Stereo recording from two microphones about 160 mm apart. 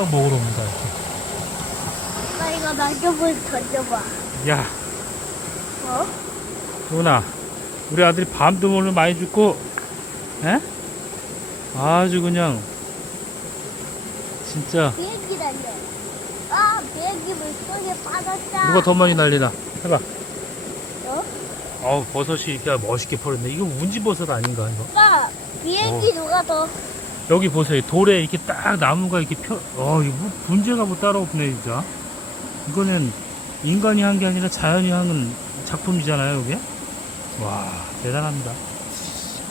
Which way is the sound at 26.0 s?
20° left (ahead or behind).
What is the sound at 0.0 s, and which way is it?
Speech, 30° left (ahead or behind).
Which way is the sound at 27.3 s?
10° left (ahead or behind).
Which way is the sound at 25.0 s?
40° left (ahead or behind).